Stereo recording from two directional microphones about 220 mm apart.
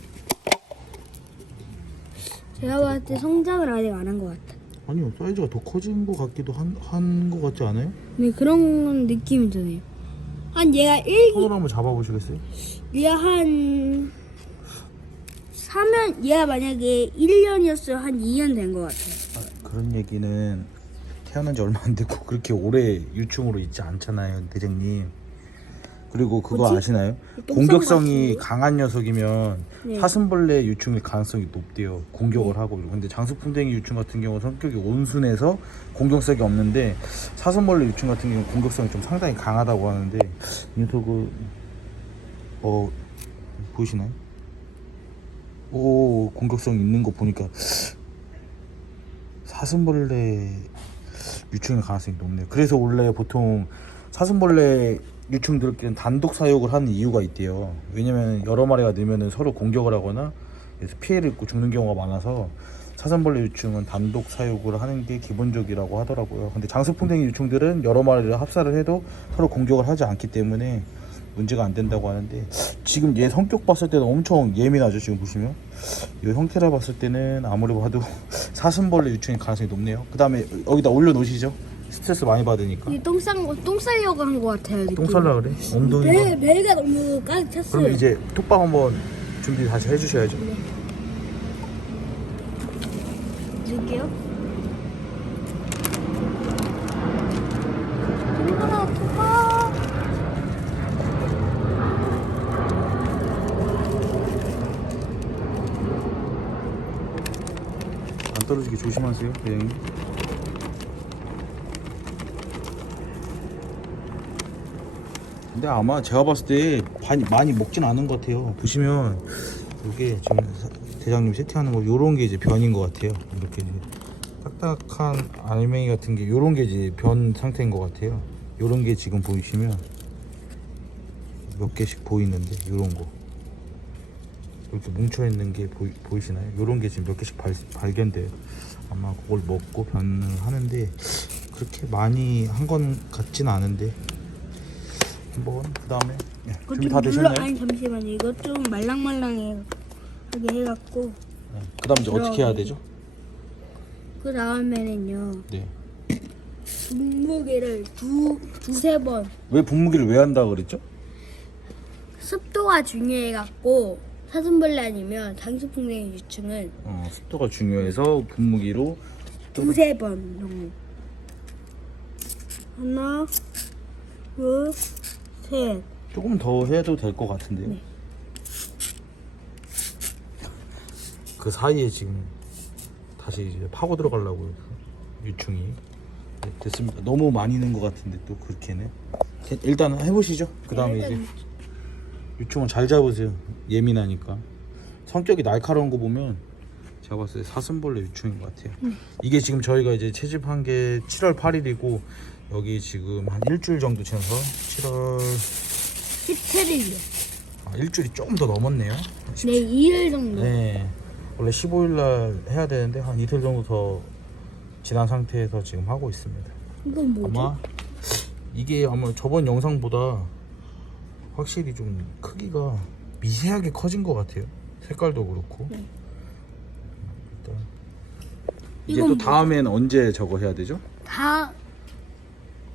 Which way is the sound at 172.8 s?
15° right (ahead or behind).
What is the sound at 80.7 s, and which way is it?
A man's voice, 15° left (ahead or behind).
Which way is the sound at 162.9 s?
Centre (ahead or behind).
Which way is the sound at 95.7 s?
Centre (ahead or behind).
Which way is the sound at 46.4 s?
Centre (ahead or behind).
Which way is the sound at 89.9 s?
10° left (ahead or behind).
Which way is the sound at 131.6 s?
15° left (ahead or behind).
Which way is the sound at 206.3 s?
Centre (ahead or behind).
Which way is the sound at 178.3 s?
Centre (ahead or behind).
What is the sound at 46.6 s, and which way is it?
Speech, centre (ahead or behind).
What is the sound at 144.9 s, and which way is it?
Chop, centre (ahead or behind).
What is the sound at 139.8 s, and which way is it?
A man's voice, 20° left (ahead or behind).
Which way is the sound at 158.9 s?
20° right (ahead or behind).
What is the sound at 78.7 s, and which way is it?
A man's voice, 15° left (ahead or behind).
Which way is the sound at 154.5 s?
Centre (ahead or behind).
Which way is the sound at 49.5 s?
Centre (ahead or behind).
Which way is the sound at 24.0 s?
5° left (ahead or behind).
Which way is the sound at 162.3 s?
Centre (ahead or behind).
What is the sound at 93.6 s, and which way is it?
Speech, centre (ahead or behind).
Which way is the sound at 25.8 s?
15° left (ahead or behind).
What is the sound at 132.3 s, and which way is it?
Speech, centre (ahead or behind).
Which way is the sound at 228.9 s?
Centre (ahead or behind).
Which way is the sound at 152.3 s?
25° left (ahead or behind).